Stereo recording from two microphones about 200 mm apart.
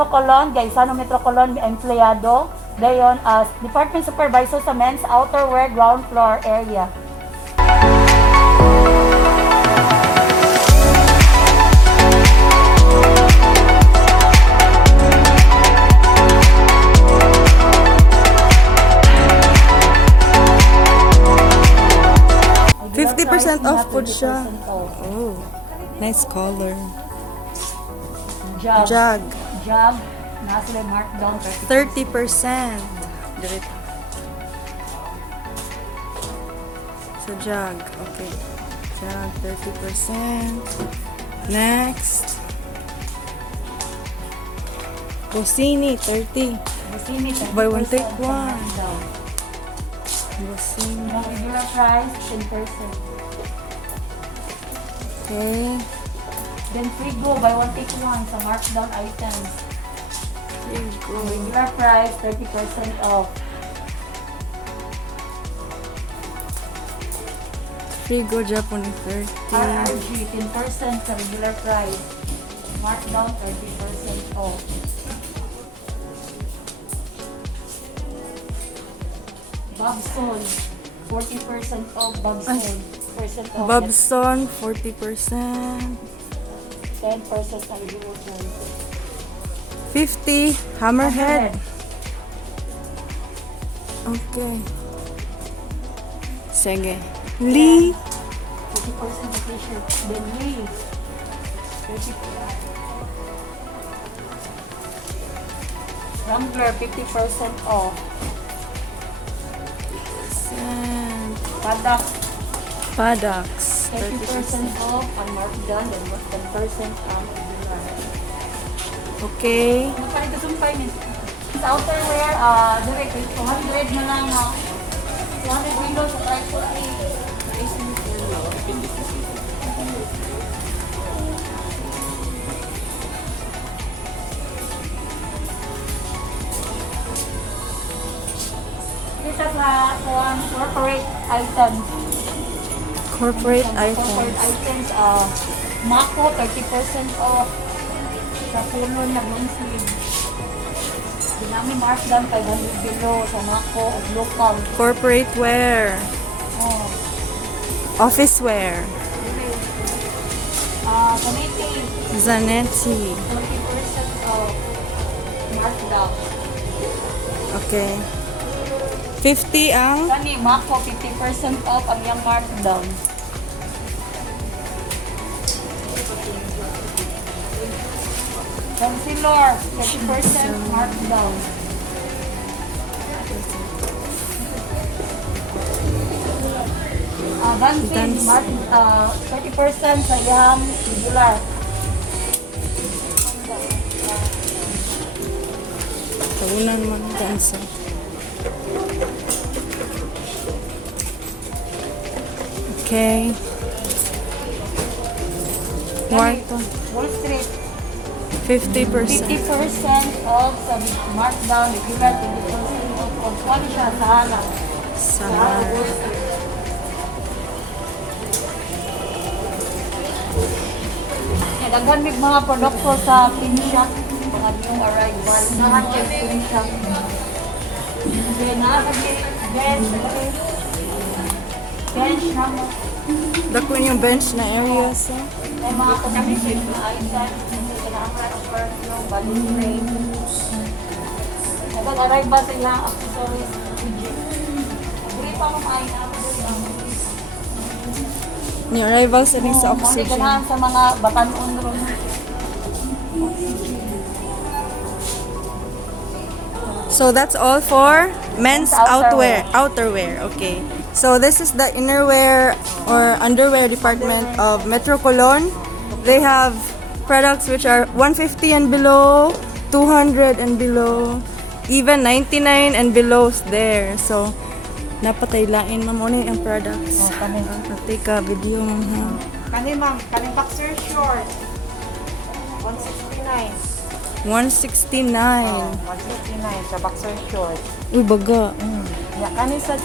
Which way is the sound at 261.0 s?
15° left (ahead or behind).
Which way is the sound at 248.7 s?
25° left (ahead or behind).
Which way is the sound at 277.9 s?
5° left (ahead or behind).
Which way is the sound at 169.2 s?
30° left (ahead or behind).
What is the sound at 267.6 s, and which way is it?
Speech, 10° left (ahead or behind).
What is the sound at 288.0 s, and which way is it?
Speech, 30° left (ahead or behind).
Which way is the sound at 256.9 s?
20° left (ahead or behind).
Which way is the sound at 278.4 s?
20° left (ahead or behind).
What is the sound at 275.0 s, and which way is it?
Speech, 35° left (ahead or behind).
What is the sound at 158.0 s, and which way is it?
Speech, 15° left (ahead or behind).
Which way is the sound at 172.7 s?
25° right (ahead or behind).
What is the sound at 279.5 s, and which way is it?
A woman's voice, 35° left (ahead or behind).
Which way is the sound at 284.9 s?
15° left (ahead or behind).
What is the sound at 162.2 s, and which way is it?
A woman's voice, centre (ahead or behind).